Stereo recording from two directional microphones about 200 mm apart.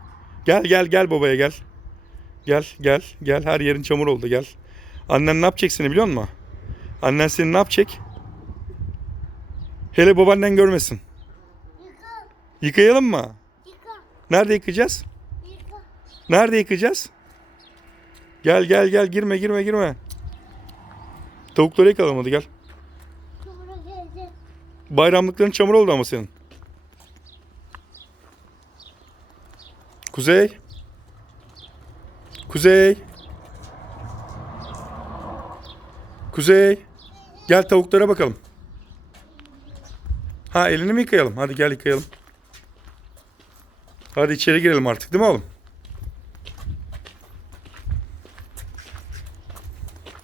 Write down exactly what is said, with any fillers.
Gel gel gel babaya gel. Gel gel gel, her yerin çamur oldu, gel. Annen ne yapacak seni biliyor musun? Annen seni ne yapacak? Hele babaannen görmesin. Yıka. Yıkayalım mı? Yıka. Nerede yıkayacağız? Yıka. Nerede yıkayacağız? Gel gel gel, girme girme girme. Tavukları yıkalım hadi gel. Bayramlıkların çamur oldu ama senin. Kuzey. Kuzey. Kuzey. Gel tavuklara bakalım. Ha, elini mi yıkayalım? Hadi gel yıkayalım. Hadi içeri girelim artık, değil mi oğlum?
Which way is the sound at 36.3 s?
5° left (ahead or behind).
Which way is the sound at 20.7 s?
40° left (ahead or behind).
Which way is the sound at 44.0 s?
5° left (ahead or behind).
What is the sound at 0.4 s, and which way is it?
A man's voice, 5° left (ahead or behind).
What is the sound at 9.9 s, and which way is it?
A man's voice, centre (ahead or behind).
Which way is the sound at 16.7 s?
Centre (ahead or behind).